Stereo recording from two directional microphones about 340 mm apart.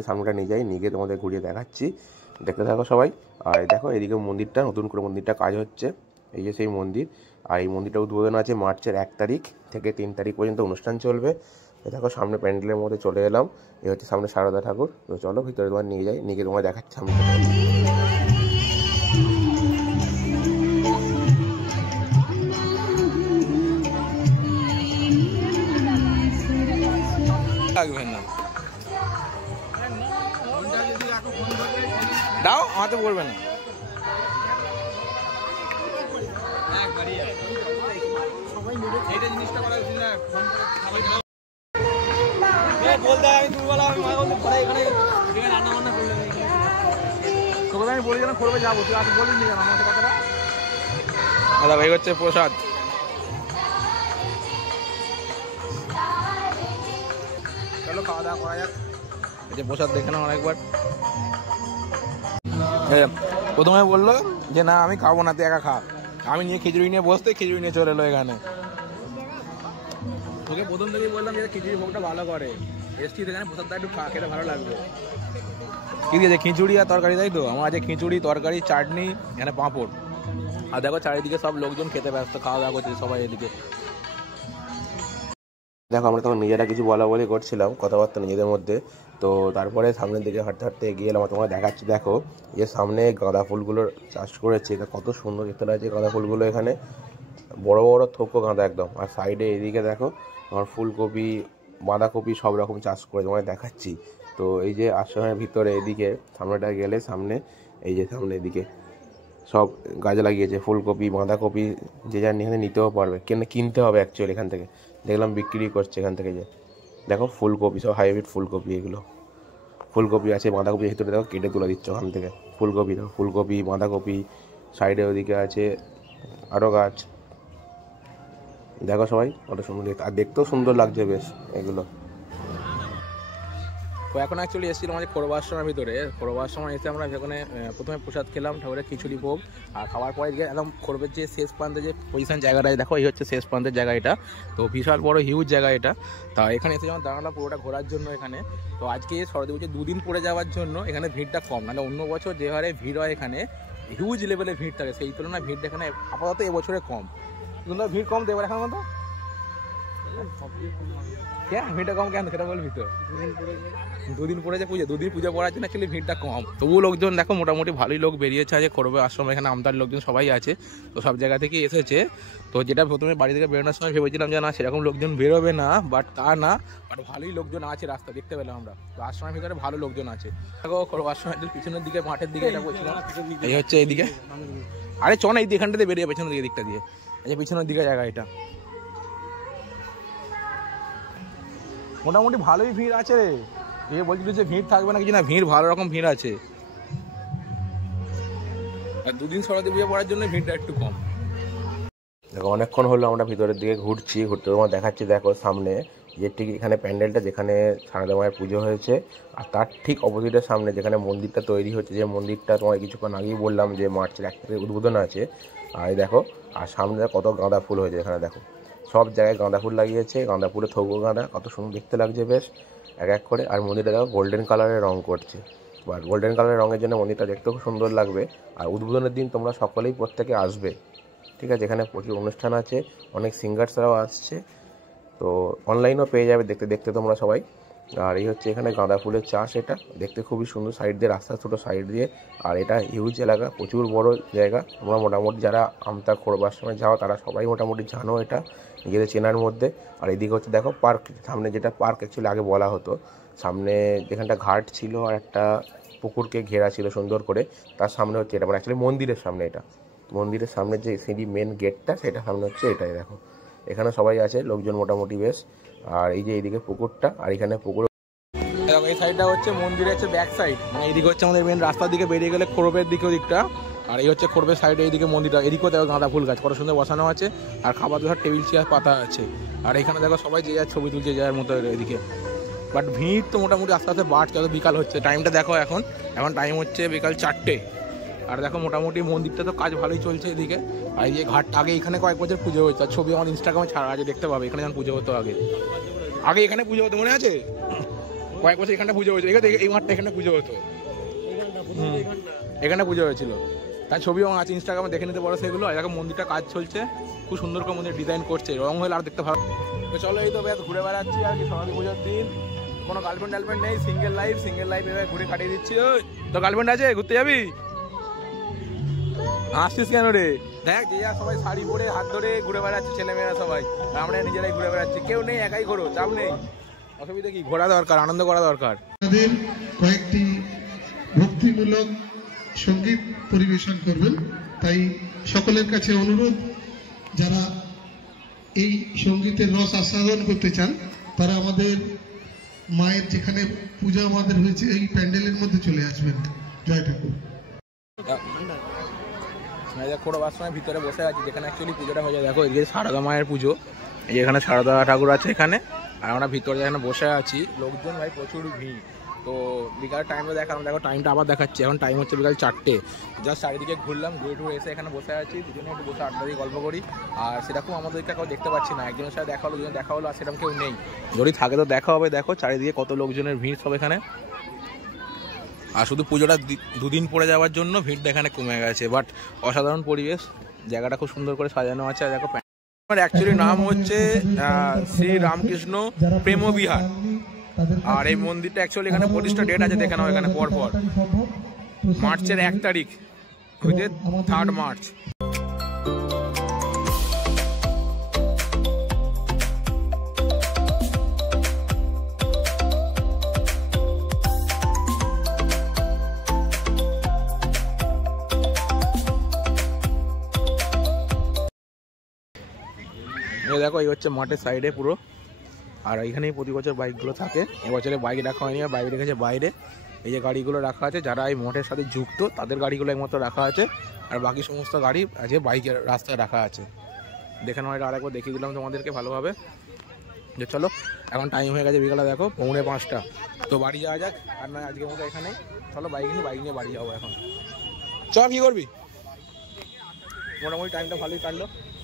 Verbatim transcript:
সামনেটা নিয়ে যাই, নিয়ে গিয়ে তোমাদের ঘুরিয়ে দেখাচ্ছি, দেখতে থাকো সবাই। আর দেখো এদিকে মন্দিরটা, নতুন করে মন্দিরটা কাজ হচ্ছে, এই যে সেই মন্দির। আর এই মন্দিরটা উদ্বোধন আছে মার্চের এক তারিখ থেকে তিন তারিখ পর্যন্ত অনুষ্ঠান চলবে। দেখো সামনে প্যান্ডেলের মধ্যে চলে এলাম, এই হচ্ছে সামনে সারদা ঠাকুর। তো চলো ভিতরে তোমার নিয়ে যাই, নিয়ে গিয়ে তোমার দেখাচ্ছি সামনে। দাও আমাকে বলবে না। আমি বলি যেন করবে যাবো, তুই আগে বলিনি কেন আমাকে কথাটা? দাদা ভাই হচ্ছে প্রসাদ। চলো খাওয়া দাওয়া করা যাক। এই যে প্রসাদ দেখে নাও অনেকবার। প্রথমে বললো যে না আমি খাবো না, তুই একা খা। আমি নিয়ে খিচুড়ি নিয়ে বসতে, খিচুড়ি নিয়ে চলে এলো এখানে। তোকে প্রথম থেকেই বললাম যে খিচুড়ি ভোগটা ভালো করে, এসছি এখানে প্রসাদটা একটু খা, খেতে ভালো লাগবে। কি দিয়েছে? খিচুড়ি আর তরকারি, তাই তো? আমার আছে খিচুড়ি, তরকারি, চাটনি, এখানে পাঁপড়। আর দেখো চারিদিকে সব লোকজন খেতে ব্যস্ত, খাওয়া দাওয়া করছে সবাই এদিকে। দেখো আমরা তখন নিজেরা কিছু বলা বলি করছিলাম, কথাবার্তা নিজেদের মধ্যে। তো তারপরে সামনের দিকে হাঁটতে হাঁটতে এগিয়ে এলাম, তোমরা দেখাচ্ছি। দেখো যে সামনে গাঁদা ফুলগুলোর চাষ করেছে, কত সুন্দর দেখতে লাগছে গাঁদা ফুলগুলো। এখানে বড় বড় থোকো গাঁদা একদম। আর সাইডে এদিকে দেখো আমার ফুলকপি, বাঁধাকপি সব রকম চাষ করে তোমায় দেখাচ্ছি। তো এই যে আশ্রমের ভিতরে এদিকে সামনেটা গেলে সামনে এই যে সামনে এদিকে সব গাছ লাগিয়েছে, ফুলকপি, বাঁধাকপি, যে যার এখানে নিতেও পারবে, কেন কিনতে হবে অ্যাকচুয়ালি। এখান থেকে দেখলাম বিক্রি করছে এখান থেকে। যে দেখো ফুলকপি, সব হাইব্রিড ফুলকপি, এগুলো ফুলকপি আছে, বাঁধাকপি ভিতরে দেখো কেটে তুলে দিচ্ছে ওখান থেকে। ফুলকপি দেখো, ফুলকপি, বাঁধাকপি, সাইডে ওদিকে আছে আরও গাছ। দেখো সবাই কত সুন্দর দেখতে, আর দেখতেও সুন্দর লাগছে বেশ এগুলো। তো এখন অ্যাকচুয়ালি এসেছিলাম আমাদের খোরবার সময়ের ভিতরে। খোরবার সময় এসে আমরা সেখানে প্রথমে প্রসাদ খেলাম, ঠাকুরের খিচুড়ি ভোগ। আর খাওয়ার পরে একদম খোরবের যে শেষ প্রান্তে যে পজিশন জায়গাটা দেখো, এই হচ্ছে শেষ প্রান্তের জায়গা এটা। তো বিশাল বড় হিউজ জায়গা এটা। তা এখানে এসে যেমন দাঁড়ালাম পুরোটা ঘোরার জন্য এখানে। তো আজকে সরস্বতী পুজো দুদিন পড়ে যাওয়ার জন্য এখানে ভিড়টা কম, নাহলে অন্য বছর যে হারে ভিড় হয় এখানে, হিউজ লেভেলে ভিড় থাকে, সেই তুলনায় ভিড়টা এখানে আপাতত এবছরে কম। কিন্তু ভিড় কম তো এবার এখন মতো কেন ভিড়টা কম কেন সেটা বলবি তো? দুদিন পড়েছে পুজো, দুদিন পুজো পড়ার জন্য অ্যাকচুয়ালি ভিড়টা কম। তবুও লোকজন দেখো মোটামুটি ভালোই লোক বেরিয়েছে। আছে করবে আশ্রম, এখানে আমদার লোকজন সবাই আছে, তো সব জায়গা থেকে এসেছে। তো যেটা প্রথমে বাড়ি থেকে বেরোনোর সময় ভেবেছিলাম যে না সেরকম লোকজন বেরোবে না, বাট তা না, বাট ভালোই লোকজন আছে, রাস্তা দেখতে পেলাম আমরা। তো আশ্রমের ভিতরে ভালো লোকজন আছে। দেখো করবে আশ্রমের পিছনের দিকে মাঠের দিকে এটা বলছিলাম, এই হচ্ছে এইদিকে। আরে চ না এই এখানটাতে বেরিয়ে পেছনের দিকে দিকটা দিয়ে, এই পিছনের দিকে জায়গা এটা। মোটামুটি ভালোই ভিড় আছে রে। এ বলছিল যে ভিড় থাকবে না কিছু না, ভিড় ভালো রকম ভিড় আছে। আর দুদিন সরস্বতী পুজো পড়ার জন্য ভিড়টা একটু কম। দেখো অনেকক্ষণ হলো আমরা ভিতরের দিকে ঘুরছি, ঘুরতে তোমার দেখাচ্ছি। দেখো সামনে যে ঠিক এখানে প্যান্ডেলটা যেখানে সারদা মায়ের পুজো হয়েছে, আর তার ঠিক অপোজিটের সামনে যেখানে মন্দিরটা তৈরি হচ্ছে, যে মন্দিরটা তোমার কিছুক্ষণ আগেই বললাম যে মার্চের এক তারিখে উদ্বোধন আছে। আর দেখো আর সামনে কত গাঁদা ফুল হয়েছে এখানে, দেখো সব জায়গায় গাঁদা ফুল লাগিয়েছে, গাঁদা ফুলে থোকো গাঁদা, কত সুন্দর দেখতে লাগছে বেশ এক এক করে। আর মন্দিরটা দেখো গোল্ডেন কালারের রং করছে, বা গোল্ডেন কালারের রঙের জন্য মন্দিরটা দেখতেও খুব সুন্দর লাগবে। আর উদ্বোধনের দিন তোমরা সকলেই প্রত্যেকে আসবে, ঠিক আছে? এখানে প্রচুর অনুষ্ঠান আছে, অনেক সিঙ্গার্সরাও আসছে। তো অনলাইনও পেয়ে যাবে দেখতে দেখতে তোমরা সবাই। আর এই হচ্ছে এখানে গাঁদা ফুলের চাষ, এটা দেখতে খুবই সুন্দর, সাইড দিয়ে রাস্তা ছোটো সাইড দিয়ে। আর এটা হিউজ এলাকা, প্রচুর বড় জায়গা। তোমরা মোটামুটি যারা আমতা করবার সময় যাও তারা সবাই মোটামুটি জানো এটা নিজেদের চেনার মধ্যে। আর এদিকে হচ্ছে দেখো পার্ক, সামনে যেটা পার্ক অ্যাকচুয়ালি আগে বলা হতো, সামনে যেখানটা ঘাট ছিল আর একটা পুকুরকে ঘেরা ছিল সুন্দর করে, তার সামনে হচ্ছে এটা, মানে অ্যাকচুয়ালি মন্দিরের সামনে, এটা মন্দিরের সামনে যে সিঁড়ি মেন গেটটা সেটা সামনে হচ্ছে এটাই। দেখো এখানে সবাই আছে লোকজন মোটামুটি বেশ। আর এই যে এইদিকে পুকুরটা, আর এখানে পুকুর এই সাইডটা হচ্ছে মন্দিরের হচ্ছে ব্যাক সাইড, মানে এইদিকে হচ্ছে আমাদের মেন রাস্তার দিকে বেরিয়ে গেলে খোরবের দিকে ওদিকটা, আর এই হচ্ছে খোরবের সাইডে এইদিকে মন্দিরটা। এদিকেও দেখো গাঁদা ফুল গাছ কত সুন্দর বসানো আছে, আর খাবার দাবার টেবিল চেয়ার পাতা আছে। আর এখানে দেখো সবাই যে যার ছবি তুলছে যার মতো এদিকে। বাট ভিড় তো মোটামুটি আস্তে আস্তে বাড়ছে, যত বিকাল হচ্ছে। টাইমটা দেখো এখন এখন টাইম হচ্ছে বিকাল চারটে। আর দেখো মোটামুটি মন্দিরটা তো কাজ ভালোই চলছে এদিকে। আর এই যে ঘাট, আগে এখানে কয়েক বছর পুজো হয়েছে, আর ছবি আমার ইনস্টাগ্রামে ছাড়া আছে, দেখতে পাবে। এখানে যেমন পুজো হতো আগে, আগে এখানে পুজো হতো মনে আছে, কয়েক বছর এখানে পুজো হয়েছে। এই মাঠটা এখানে পুজো হতো, এখানে পুজো হয়েছিল, তাই ছবি আমার আছে ইনস্টাগ্রামে, দেখে নিতে পারো সেগুলো। আর দেখো মন্দিরটা কাজ চলছে, খুব সুন্দর করে মন্দির ডিজাইন করছে, রং হলে আর দেখতে ভালো। তো চলো এই তো বেশ ঘুরে বেড়াচ্ছি আর কি, সরস্বতী পুজোর দিন। কোনো গার্লফ্রেন্ড টার্লফ্রেন্ড নেই, সিঙ্গেল লাইফ, সিঙ্গেল লাইফ এভাবে ঘুরে কাটিয়ে দিচ্ছি। তো গার্লফ্রেন্ড আছে, ঘুরতে যাবি? আসছিস কেন রে? দেখ যে যা সবাই শাড়ি পরে হাত ধরে ঘুরে বেড়াচ্ছে, ছেলেমেয়েরা সবাই, আমরা নিজেরাই ঘুরে বেড়াচ্ছি, কেউ নেই, একাই ঘোরো, চাপ নেই, অসুবিধা কি? ঘোরা দরকার, আনন্দ করা দরকার। আমাদের কয়েকটি ভক্তিমূলক সঙ্গীত পরিবেশন করবেন, তাই সকলের কাছে অনুরোধ, যারা এই সঙ্গীতের রস আস্বাদন করতে চান তারা আমাদের মায়ের যেখানে পূজা আমাদের হয়েছে এই প্যান্ডেলের মধ্যে চলে আসবেন। জয় ঠাকুর। খোড়বার সময় ভিতরে বসে আছি যেখানে অ্যাকচুয়ালি পুজোটা হয়ে যায়। দেখো এই যে সারদা মায়ের পুজো, এই এখানে সারদা ঠাকুর আছে এখানে, আর আমরা ভিতরে যেখানে বসে আছি, লোকজন ভাই প্রচুর ভিড়। তো বিকাল টাইমটা দেখালাম, দেখো টাইমটা আবার দেখাচ্ছি, এখন টাইম হচ্ছে বিকাল চারটে। জাস্ট চারিদিকে ঘুরলাম, ঘুরে টুরে এসে এখানে বসে আছি, দুজনে একটু বসে আড্ডা দিয়ে গল্প করি। আর সেরকম আমাদেরকে কেউ দেখতে পাচ্ছি না, একজনের সাথে দেখা হলো, দুজন দেখা হলো, আর সেরকম কেউ নেই। যদি থাকে তো দেখা হবে। দেখো চারিদিকে কত লোকজনের ভিড় সব এখানে, আর শুধু পুজোটা দুদিন পরে যাওয়ার জন্য ভিড়টা এখানে কমে গেছে। বাট অসাধারণ পরিবেশ, জায়গাটা খুব সুন্দর করে সাজানো আছে। আর দেখো আমার অ্যাকচুয়ালি নাম হচ্ছে শ্রী রামকৃষ্ণ প্রেম বিহার, আর এই মন্দিরটা অ্যাকচুয়ালি এখানে প্রতিষ্ঠা ডেট আছে দেখে নাও, এখানে পর পর মার্চের এক তারিখ হইতে থার্ড মার্চ। দেখো এই হচ্ছে মাঠের সাইডে পুরো, আর এইখানেই প্রতি বছর বাইকগুলো থাকে। এবছরে বাইক রাখা হয়নি, বাইক রেখেছে বাইরে। এই যে গাড়িগুলো রাখা আছে, যারা এই মঠের সাথে যুক্ত তাদের গাড়িগুলো একমাত্র রাখা আছে, আর বাকি সমস্ত গাড়ি আছে বাইকের রাস্তায় রাখা আছে। দেখে নাও, এটা আরেকবার দেখিয়ে দিলাম তোমাদেরকে ভালোভাবে। যে চলো এখন টাইম হয়ে গেছে বিকালে, দেখো পৌনে পাঁচটা, তো বাড়ি যাওয়া যাক। আর নয় আজকের মতো এখানে, চলো বাইক নিয়ে বাইক নিয়ে বাড়ি যাবো এখন। চ কী করবি? মোটামুটি টাইমটা ভালোই কাটলো।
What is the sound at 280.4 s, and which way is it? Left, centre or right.
Speech, centre.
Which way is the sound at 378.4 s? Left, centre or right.
Centre.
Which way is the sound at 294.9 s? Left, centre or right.
Centre.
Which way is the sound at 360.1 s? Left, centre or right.
Centre.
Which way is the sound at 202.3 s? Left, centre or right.
Centre.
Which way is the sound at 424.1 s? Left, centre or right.
Centre.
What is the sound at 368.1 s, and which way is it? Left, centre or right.
Speech, centre.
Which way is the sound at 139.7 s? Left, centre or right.
Centre.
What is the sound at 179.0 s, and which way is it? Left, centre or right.
A man's voice, centre.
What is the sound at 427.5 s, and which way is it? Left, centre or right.
A man's voice, centre.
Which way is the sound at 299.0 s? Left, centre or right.
Right.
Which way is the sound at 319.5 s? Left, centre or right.
Centre.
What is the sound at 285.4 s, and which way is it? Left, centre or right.
Speech, centre.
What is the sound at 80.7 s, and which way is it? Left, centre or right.
Speech, centre.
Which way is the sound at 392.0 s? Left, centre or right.
Centre.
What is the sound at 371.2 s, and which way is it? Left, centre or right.
Speech, centre.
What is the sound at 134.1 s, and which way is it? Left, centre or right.
Speech, centre.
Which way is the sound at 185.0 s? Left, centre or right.
Centre.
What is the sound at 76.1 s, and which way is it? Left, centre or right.
Speech, centre.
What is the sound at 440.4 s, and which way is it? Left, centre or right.
A man's voice, centre.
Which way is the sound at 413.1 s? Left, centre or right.
Centre.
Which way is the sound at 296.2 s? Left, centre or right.
Centre.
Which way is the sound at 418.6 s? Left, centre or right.
Centre.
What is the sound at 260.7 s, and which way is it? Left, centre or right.
Speech, centre.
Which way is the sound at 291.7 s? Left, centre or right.
Centre.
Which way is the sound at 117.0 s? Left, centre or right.
Centre.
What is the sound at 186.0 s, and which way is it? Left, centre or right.
Speech, centre.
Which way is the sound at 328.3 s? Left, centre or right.
Centre.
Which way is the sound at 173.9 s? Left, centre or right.
Centre.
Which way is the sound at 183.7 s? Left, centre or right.
Centre.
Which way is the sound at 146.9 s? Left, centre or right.
Centre.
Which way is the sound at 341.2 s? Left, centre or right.
Centre.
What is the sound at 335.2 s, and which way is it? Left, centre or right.
A man's voice, centre.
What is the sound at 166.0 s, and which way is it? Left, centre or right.
A man's voice, centre.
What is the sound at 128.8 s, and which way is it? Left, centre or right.
Speech, centre.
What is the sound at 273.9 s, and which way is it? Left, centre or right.
A man's voice, centre.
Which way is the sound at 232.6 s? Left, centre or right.
Centre.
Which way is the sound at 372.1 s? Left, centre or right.
Centre.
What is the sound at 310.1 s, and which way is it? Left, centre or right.
Speech, centre.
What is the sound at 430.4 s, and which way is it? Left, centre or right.
Speech, centre.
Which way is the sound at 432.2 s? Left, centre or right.
Centre.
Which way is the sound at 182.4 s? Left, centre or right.
Centre.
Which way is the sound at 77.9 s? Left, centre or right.
Centre.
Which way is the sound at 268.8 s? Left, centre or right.
Centre.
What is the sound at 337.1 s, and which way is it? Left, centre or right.
A man's voice, left.